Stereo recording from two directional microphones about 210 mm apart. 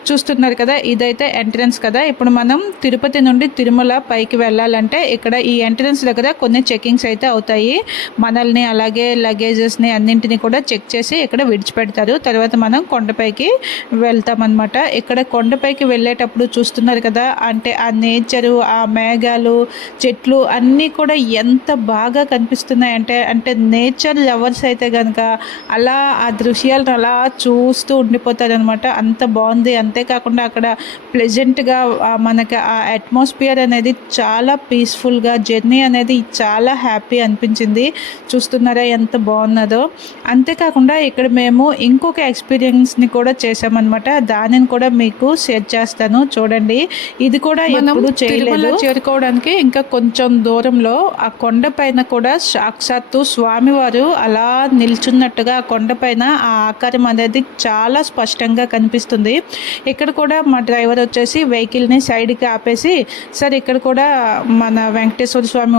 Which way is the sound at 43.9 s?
40° left (ahead or behind).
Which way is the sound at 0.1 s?
40° left (ahead or behind).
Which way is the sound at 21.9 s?
35° left (ahead or behind).